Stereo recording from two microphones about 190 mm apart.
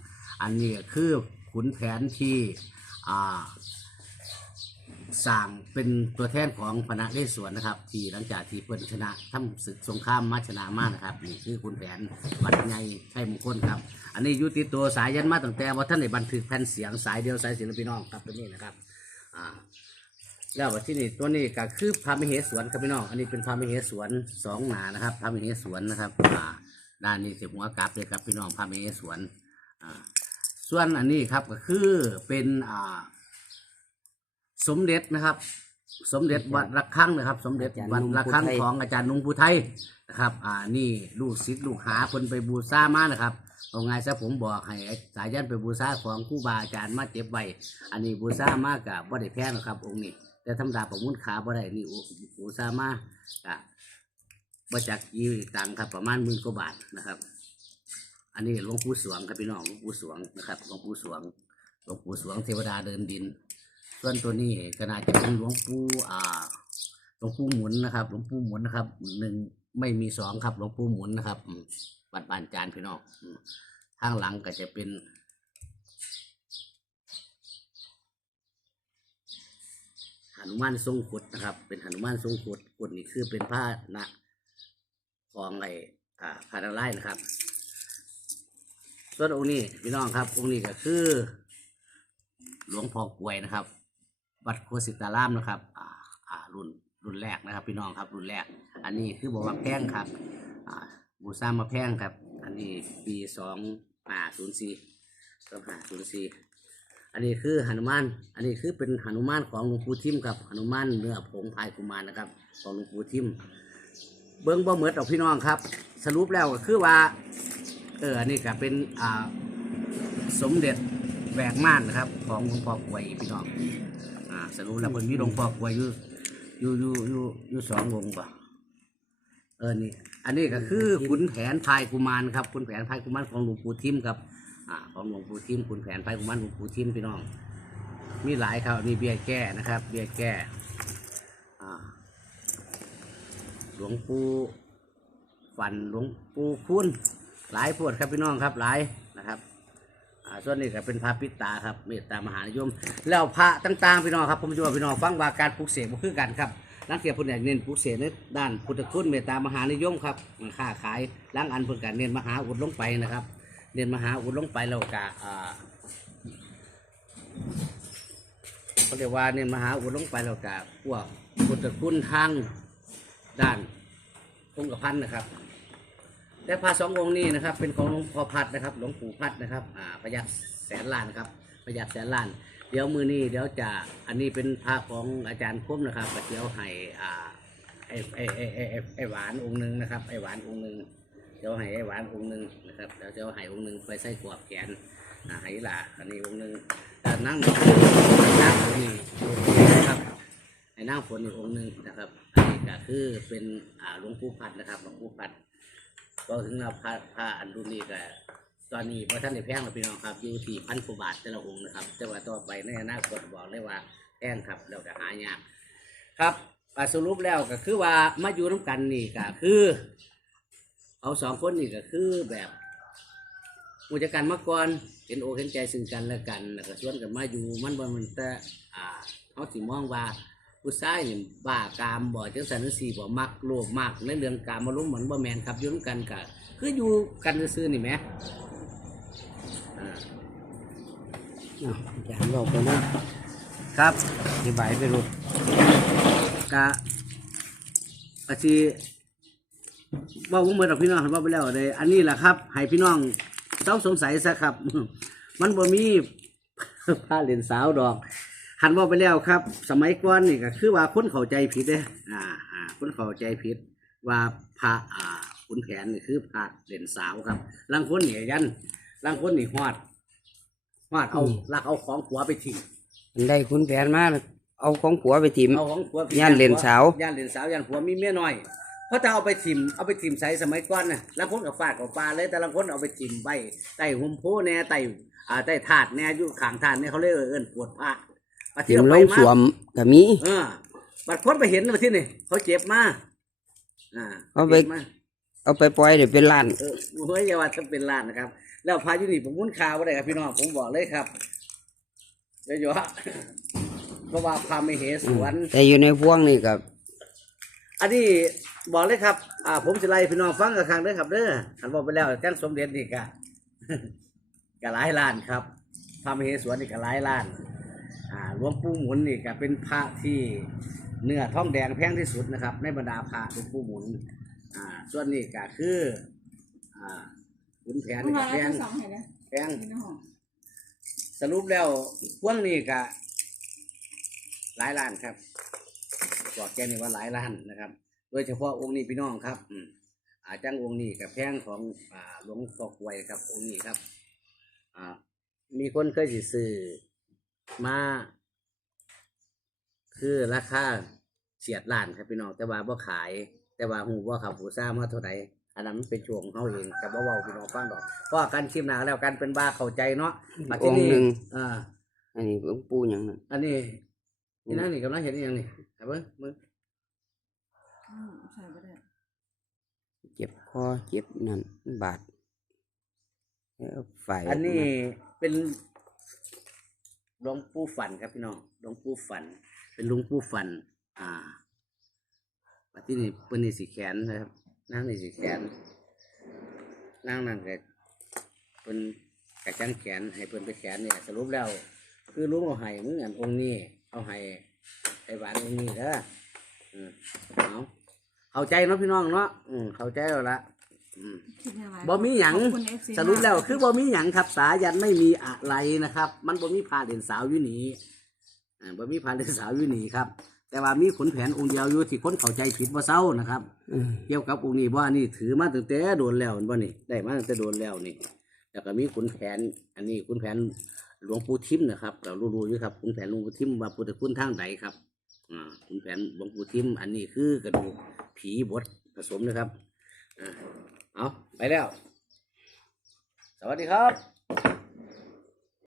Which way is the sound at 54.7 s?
5° right (ahead or behind).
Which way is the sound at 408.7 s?
10° left (ahead or behind).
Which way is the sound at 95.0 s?
Centre (ahead or behind).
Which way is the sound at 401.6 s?
10° right (ahead or behind).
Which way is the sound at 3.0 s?
10° left (ahead or behind).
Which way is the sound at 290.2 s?
Centre (ahead or behind).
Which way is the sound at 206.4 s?
Centre (ahead or behind).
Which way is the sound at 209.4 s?
Centre (ahead or behind).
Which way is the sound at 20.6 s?
5° left (ahead or behind).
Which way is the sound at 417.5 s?
Centre (ahead or behind).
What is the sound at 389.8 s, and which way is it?
Speech, 10° left (ahead or behind).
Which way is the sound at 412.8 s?
15° left (ahead or behind).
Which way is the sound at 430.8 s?
5° right (ahead or behind).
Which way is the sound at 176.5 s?
Centre (ahead or behind).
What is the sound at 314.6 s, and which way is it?
Speech, 5° right (ahead or behind).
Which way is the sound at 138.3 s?
5° right (ahead or behind).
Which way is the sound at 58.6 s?
10° right (ahead or behind).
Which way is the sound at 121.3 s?
Centre (ahead or behind).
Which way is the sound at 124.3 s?
Centre (ahead or behind).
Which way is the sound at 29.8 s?
15° left (ahead or behind).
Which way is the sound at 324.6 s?
Centre (ahead or behind).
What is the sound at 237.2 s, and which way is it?
Speech, 5° left (ahead or behind).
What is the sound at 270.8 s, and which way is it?
Speech, 10° left (ahead or behind).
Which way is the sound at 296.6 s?
Centre (ahead or behind).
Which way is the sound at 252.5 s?
Centre (ahead or behind).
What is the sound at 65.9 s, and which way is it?
Speech, 10° left (ahead or behind).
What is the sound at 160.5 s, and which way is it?
A man's voice, centre (ahead or behind).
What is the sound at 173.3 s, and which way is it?
A man's voice, 5° right (ahead or behind).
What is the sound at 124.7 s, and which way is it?
Speech, 10° right (ahead or behind).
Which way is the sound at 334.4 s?
Centre (ahead or behind).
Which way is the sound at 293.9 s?
5° left (ahead or behind).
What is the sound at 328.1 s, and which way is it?
A woman's voice, 20° right (ahead or behind).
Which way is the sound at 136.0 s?
10° right (ahead or behind).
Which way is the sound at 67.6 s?
10° left (ahead or behind).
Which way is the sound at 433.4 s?
5° left (ahead or behind).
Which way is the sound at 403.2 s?
10° left (ahead or behind).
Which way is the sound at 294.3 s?
25° left (ahead or behind).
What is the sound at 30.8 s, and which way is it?
A man's voice, 10° left (ahead or behind).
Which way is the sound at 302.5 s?
5° left (ahead or behind).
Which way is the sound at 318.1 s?
Centre (ahead or behind).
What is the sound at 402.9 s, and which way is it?
Speech, 5° right (ahead or behind).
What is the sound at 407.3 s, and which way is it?
Speech, 25° left (ahead or behind).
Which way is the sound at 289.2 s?
25° left (ahead or behind).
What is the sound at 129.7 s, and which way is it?
Speech, centre (ahead or behind).